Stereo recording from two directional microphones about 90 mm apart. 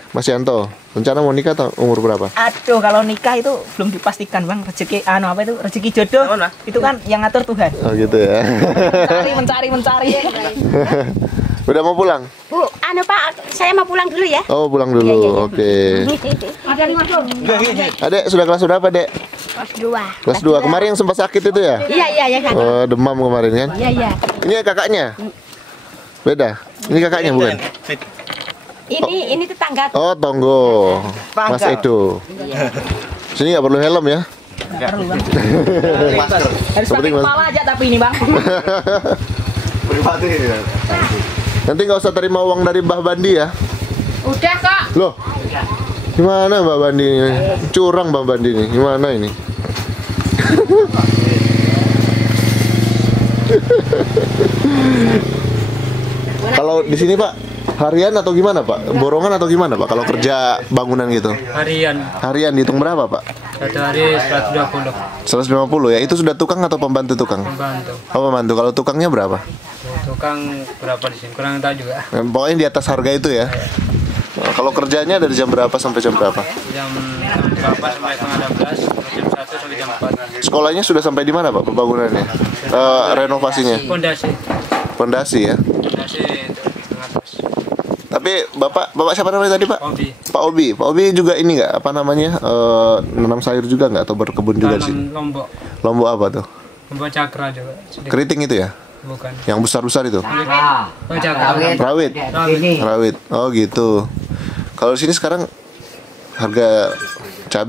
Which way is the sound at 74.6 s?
15° right (ahead or behind).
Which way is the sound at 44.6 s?
5° right (ahead or behind).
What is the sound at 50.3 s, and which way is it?
Vehicle, 10° left (ahead or behind).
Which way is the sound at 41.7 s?
15° left (ahead or behind).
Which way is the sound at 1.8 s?
20° left (ahead or behind).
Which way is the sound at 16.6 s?
65° left (ahead or behind).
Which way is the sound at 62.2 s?
10° left (ahead or behind).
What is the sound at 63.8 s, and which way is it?
Speech, 20° right (ahead or behind).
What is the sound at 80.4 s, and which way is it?
Speech, 15° right (ahead or behind).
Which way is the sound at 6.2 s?
20° left (ahead or behind).